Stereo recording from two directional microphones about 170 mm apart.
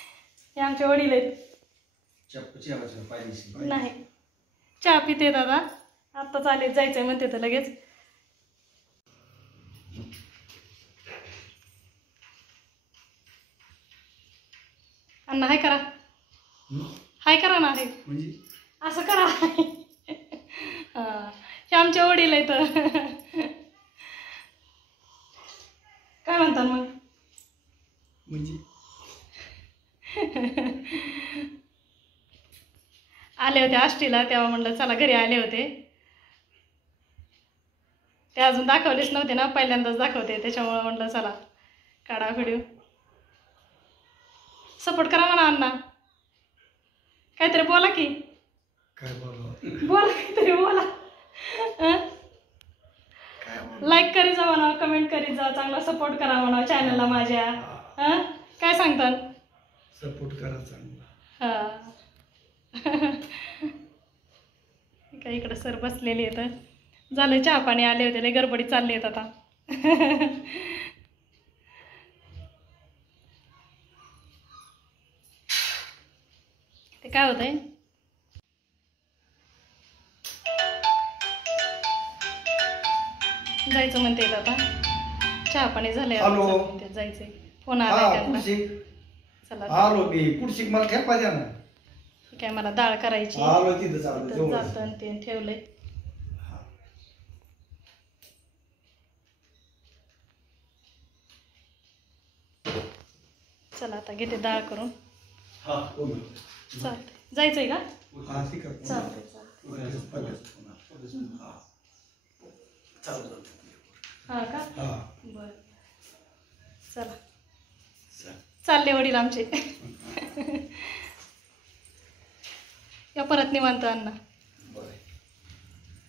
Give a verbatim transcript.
हे आमचे वडील आहेत. नाही चहा पिते दादा, आत्ताच आले, जायचंय म्हणते तर लगेच. अण्णा हाय करा, हाय करा ना, आहे असं करा. हे आमच्या वडील आहेत. काय म्हणतात मग? म्हणजे आले होते आष्टीला, तेव्हा म्हणलं चला घरी आले होते. ते अजून दाखवलेच नव्हते ना, पहिल्यांदाच दाखवते, त्याच्यामुळं म्हणलं चला काढा व्हिडिओ. सपोर्ट करा म्हणा अण्णा, काहीतरी बोला की. काय बोला? बोला काहीतरी बोला. लाईक करी जा म्हणा, कमेंट करी जा, चांगला सपोर्ट करा म्हणा चॅनलला माझ्या. हां काय सांगतात? सपोर्ट करा चांगला. हां काय इकडं सर बसलेली आहेत. झालं चहा पाणी, आले होते, लय गडबडीत चालले आहेत आता. ते काय होतंय, जायचं म्हणते आता. चहा पाणी झालंय, जायचंय. फोन आलाय त्यांना. चला काय मला डाळ करायची, जातं ते ठेवलंय. चला आता घेते डाळ करून. चालतंय, जायचंय का? चालतंय चालतंय. हा का? बर चला चालले वडील आमचे. या परत निवांत अण्णा.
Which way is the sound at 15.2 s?
10° right (ahead or behind).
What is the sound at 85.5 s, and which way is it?
A woman's voice, centre (ahead or behind).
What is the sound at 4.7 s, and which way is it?
A woman's voice, 10° right (ahead or behind).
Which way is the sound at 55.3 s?
20° right (ahead or behind).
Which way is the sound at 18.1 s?
20° left (ahead or behind).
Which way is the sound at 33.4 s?
Centre (ahead or behind).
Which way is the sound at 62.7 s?
Centre (ahead or behind).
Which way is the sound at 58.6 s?
Centre (ahead or behind).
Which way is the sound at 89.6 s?
30° left (ahead or behind).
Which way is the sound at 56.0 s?
Centre (ahead or behind).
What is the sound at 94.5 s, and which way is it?
A woman's voice, 20° right (ahead or behind).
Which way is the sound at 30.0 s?
Centre (ahead or behind).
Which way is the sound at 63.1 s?
Centre (ahead or behind).